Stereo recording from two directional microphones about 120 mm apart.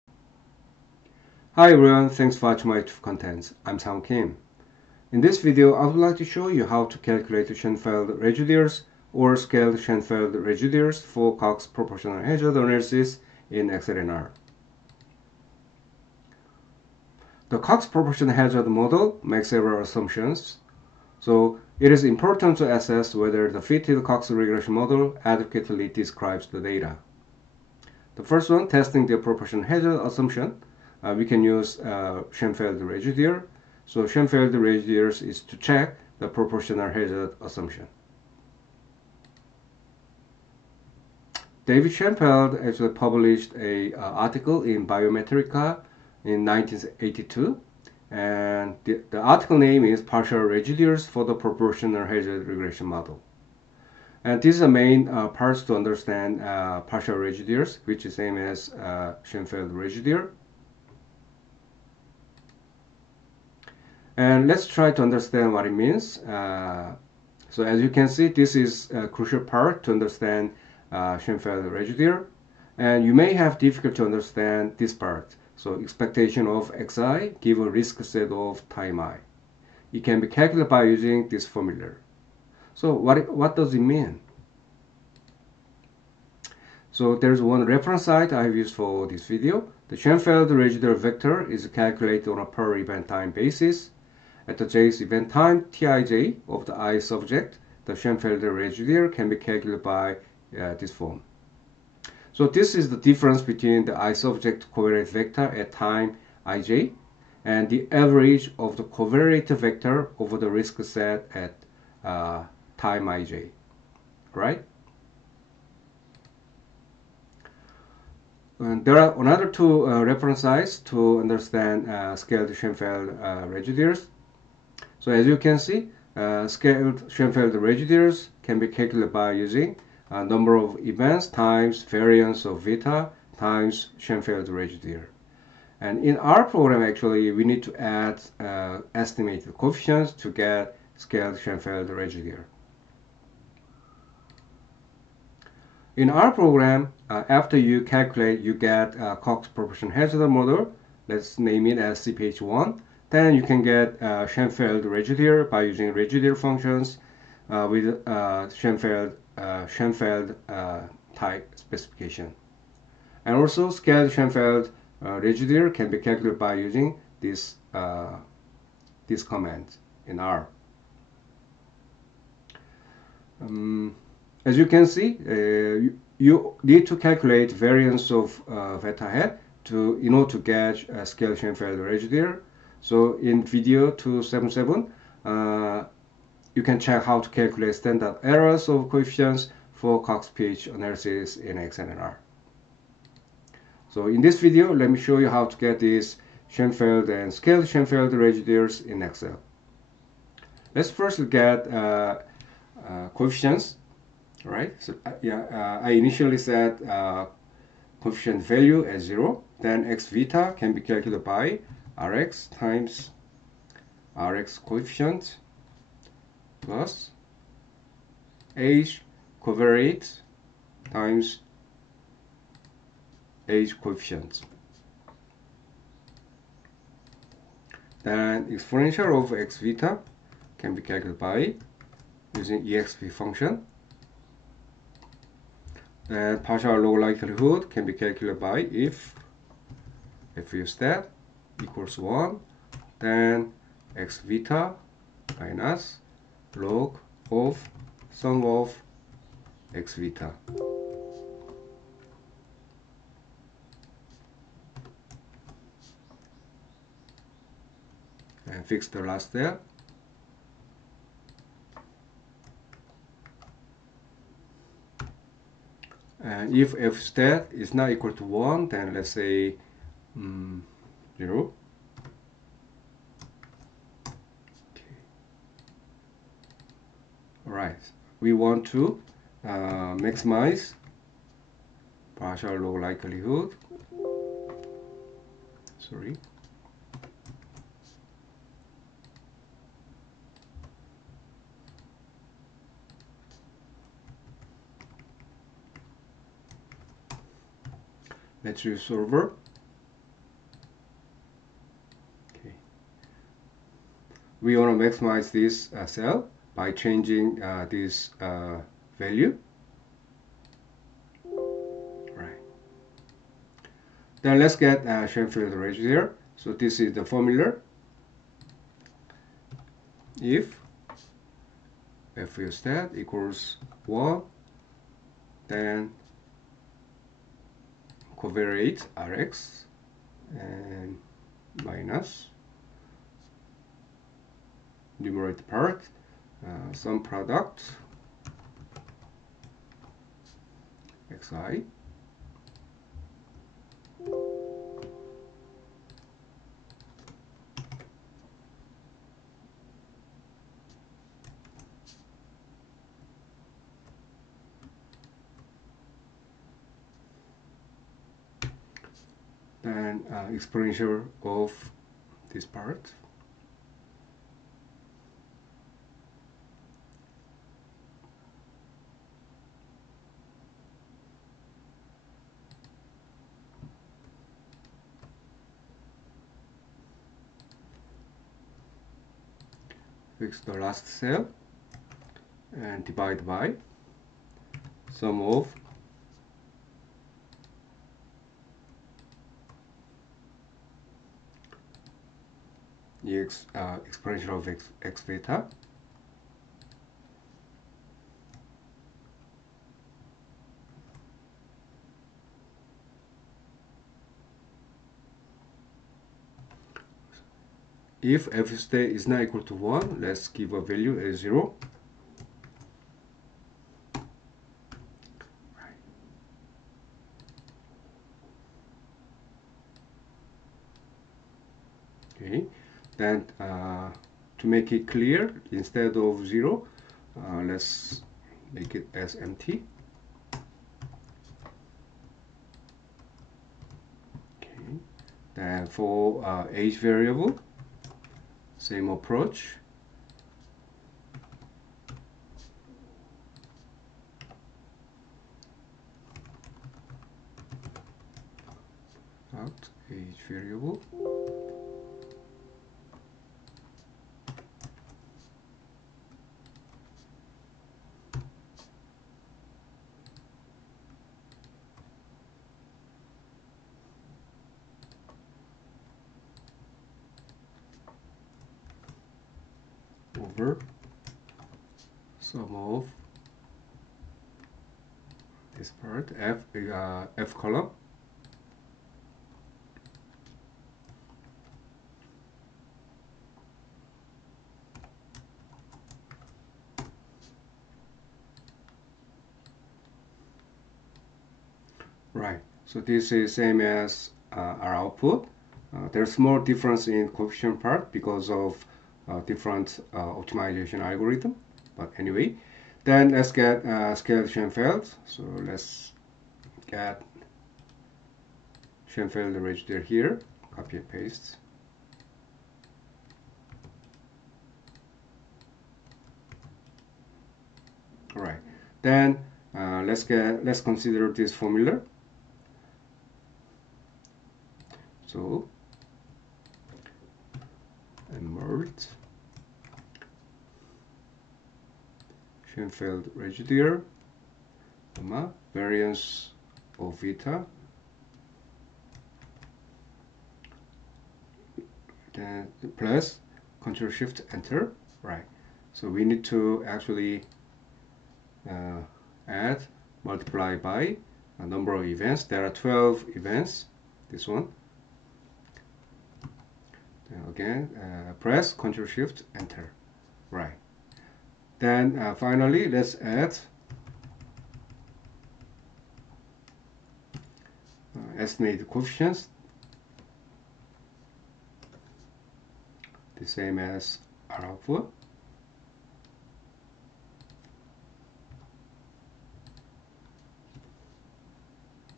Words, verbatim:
Hi everyone, thanks for watching my YouTube contents. I'm Sam Kim. In this video, I would like to show you how to calculate the Schoenfeld residuals or scaled Schoenfeld residuals for Cox proportional hazard analysis in X L N R. The Cox proportional hazard model makes several assumptions, so it is important to assess whether the fitted Cox regression model adequately describes the data. The first one, testing the proportional hazard assumption. Uh, we can use uh, Schoenfeld residual. So Schoenfeld residuals is to check the proportional hazard assumption. David Schoenfeld actually published a uh, article in Biometrica in nineteen eighty-two, and the, the article name is Partial Residuals for the Proportional Hazard Regression Model. And this is the main uh, parts to understand uh, partial residuals, which is same as uh, Schoenfeld residual. And let's try to understand what it means. Uh, so as you can see, this is a crucial part to understand uh, Schoenfeld residual. And you may have difficulty to understand this part. So expectation of xi given risk set of time I. It can be calculated by using this formula. So what, it, what does it mean? So there's one reference site I have used for this video. The Schoenfeld residual vector is calculated on a per event time basis. At the jth event time, Tij of the I subject, the Schoenfeld residual can be calculated by uh, this form. So this is the difference between the I subject covariate vector at time ij and the average of the covariate vector over the risk set at uh, time ij, right? And there are another two uh, reference sites to understand uh, scaled Schoenfeld uh, residuals. So as you can see, uh, scaled Schoenfeld residuals can be calculated by using uh, number of events times variance of beta times Schoenfeld residual. And in our program, actually, we need to add uh, estimated coefficients to get scaled Schoenfeld residual. In our program, uh, after you calculate, you get a Cox proportional hazard model. Let's name it as C P H one. Then you can get uh, Schoenfeld residual by using residual functions uh, with uh, Schoenfeld, uh, Schoenfeld uh, type specification. And also Skade-Schoenfeld uh, residue can be calculated by using this uh, this command in R. Um, as you can see, uh, you, you need to calculate variance of uh, beta hat to in order to get a Skade-Schoenfeld residue. So in video two seventy-seven, uh, you can check how to calculate standard errors of coefficients for Cox-Pitch analysis in X N N R. So in this video, let me show you how to get these Schoenfeld and Skade-Schoenfeld residues in Excel. Let's first get uh, uh, coefficients, right? So uh, yeah, uh, I initially set uh, coefficient value as zero. Then x beta can be calculated by Rx times Rx coefficient plus age covariate times age coefficient. Then exponential of x beta can be calculated by using exp function. Then partial log likelihood can be calculated by if if you stat equals one, then x beta minus log of sum of x beta. And fix the last step. And if f stat is not equal to one, then let's say um, zero. Okay. All right. We want to uh, maximize partial log likelihood. Sorry. Let's use solver. Okay. We want to maximize this uh, cell by changing uh, this uh, value. Right. Then let's get uh, Schoenfeld ratio here. So this is the formula. If F U stat equals one, then covariate Rx and minus numerator part uh, sum product Xi and uh, exponential of this part. Fix the last cell and divide by sum of the ex, uh, exponential of x, x beta if f state is not equal to one, let's give a value as zero. Okay. Then uh, to make it clear, instead of zero, uh, let's make it as empty. Okay. Then for uh, age variable, same approach. Out age variable. Over sum of this part f uh, f column right. So this is same as uh, our output. Uh, there's more difference in coefficient part because of Uh, different uh, optimization algorithm, but anyway, then let's get uh, scaled Schoenfeld. So let's get Schoenfeld register here, copy and paste. All right, then uh, let's get let's consider this formula. So and merge Schoenfeld residue, comma variance of beta, then plus Control Shift Enter. Right. So we need to actually uh, add multiply by a number of events. There are twelve events. This one. Again, uh, press Control Shift Enter. Right. Then uh, finally, let's add uh, estimated coefficients, the same as our output.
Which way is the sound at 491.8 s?
20° left (ahead or behind).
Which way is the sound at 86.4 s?
20° left (ahead or behind).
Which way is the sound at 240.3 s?
15° left (ahead or behind).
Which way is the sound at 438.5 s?
20° left (ahead or behind).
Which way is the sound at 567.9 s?
20° left (ahead or behind).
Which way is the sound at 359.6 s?
20° left (ahead or behind).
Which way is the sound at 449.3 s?
20° left (ahead or behind).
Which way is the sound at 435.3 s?
20° left (ahead or behind).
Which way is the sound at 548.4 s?
20° left (ahead or behind).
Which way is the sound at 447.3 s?
30° left (ahead or behind).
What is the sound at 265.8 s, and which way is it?
Speech, 15° left (ahead or behind).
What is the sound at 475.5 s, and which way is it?
Speech, 15° left (ahead or behind).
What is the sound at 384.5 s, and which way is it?
Computer keyboard, 20° left (ahead or behind).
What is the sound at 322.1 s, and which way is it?
Speech, 20° left (ahead or behind).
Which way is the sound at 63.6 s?
20° left (ahead or behind).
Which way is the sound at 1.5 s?
20° left (ahead or behind).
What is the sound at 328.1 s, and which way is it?
Speech, 15° left (ahead or behind).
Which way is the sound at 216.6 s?
15° left (ahead or behind).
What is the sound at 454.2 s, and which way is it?
Computer keyboard, 30° left (ahead or behind).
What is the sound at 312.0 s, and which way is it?
Music, 20° left (ahead or behind).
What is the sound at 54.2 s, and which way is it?
Speech, 20° left (ahead or behind).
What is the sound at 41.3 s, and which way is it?
A man's voice, 25° left (ahead or behind).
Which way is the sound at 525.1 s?
20° left (ahead or behind).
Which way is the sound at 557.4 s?
20° left (ahead or behind).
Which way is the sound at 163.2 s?
20° left (ahead or behind).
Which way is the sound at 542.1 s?
20° left (ahead or behind).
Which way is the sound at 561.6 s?
15° left (ahead or behind).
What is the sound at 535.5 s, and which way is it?
Speech, 20° left (ahead or behind).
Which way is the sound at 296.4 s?
35° left (ahead or behind).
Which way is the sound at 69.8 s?
20° left (ahead or behind).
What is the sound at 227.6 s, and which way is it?
Speech, 20° left (ahead or behind).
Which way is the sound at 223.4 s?
15° left (ahead or behind).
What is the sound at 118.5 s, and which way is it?
Speech, 20° left (ahead or behind).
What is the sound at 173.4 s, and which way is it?
Speech, 30° left (ahead or behind).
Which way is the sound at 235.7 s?
15° left (ahead or behind).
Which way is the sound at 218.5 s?
15° left (ahead or behind).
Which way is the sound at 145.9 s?
20° left (ahead or behind).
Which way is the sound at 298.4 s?
20° left (ahead or behind).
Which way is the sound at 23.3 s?
25° left (ahead or behind).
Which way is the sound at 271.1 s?
20° left (ahead or behind).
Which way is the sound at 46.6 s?
20° left (ahead or behind).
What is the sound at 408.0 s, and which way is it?
Speech, 20° left (ahead or behind).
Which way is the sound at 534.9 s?
25° left (ahead or behind).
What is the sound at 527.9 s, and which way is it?
Typing, 25° left (ahead or behind).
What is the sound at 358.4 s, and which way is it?
Finger snapping, 30° left (ahead or behind).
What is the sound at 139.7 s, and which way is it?
Speech, 20° left (ahead or behind).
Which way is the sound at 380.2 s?
20° left (ahead or behind).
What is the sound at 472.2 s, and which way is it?
Speech, 20° left (ahead or behind).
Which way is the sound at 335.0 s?
20° left (ahead or behind).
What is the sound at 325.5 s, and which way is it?
Speech, 20° left (ahead or behind).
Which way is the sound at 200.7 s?
25° left (ahead or behind).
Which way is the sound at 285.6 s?
15° left (ahead or behind).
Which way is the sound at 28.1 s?
20° left (ahead or behind).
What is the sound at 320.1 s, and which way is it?
Speech, 15° left (ahead or behind).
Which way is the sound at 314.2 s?
20° left (ahead or behind).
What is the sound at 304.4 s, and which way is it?
Speech, 20° left (ahead or behind).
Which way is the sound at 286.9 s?
30° left (ahead or behind).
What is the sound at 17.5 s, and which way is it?
Speech, 20° left (ahead or behind).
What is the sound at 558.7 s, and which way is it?
Speech, 15° left (ahead or behind).